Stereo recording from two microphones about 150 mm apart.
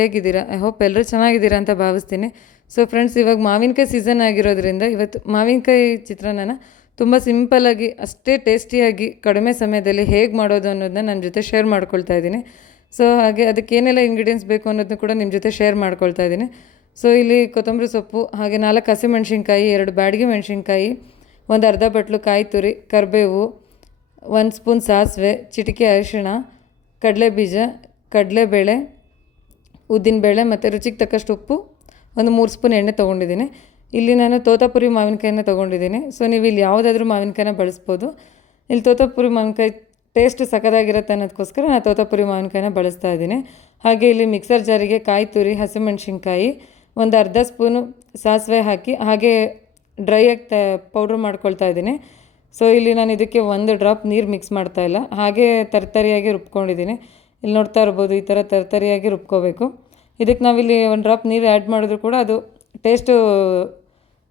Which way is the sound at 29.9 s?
55° left (ahead or behind).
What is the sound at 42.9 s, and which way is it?
Speech, 50° left (ahead or behind).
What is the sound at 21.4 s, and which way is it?
A woman's voice, 55° left (ahead or behind).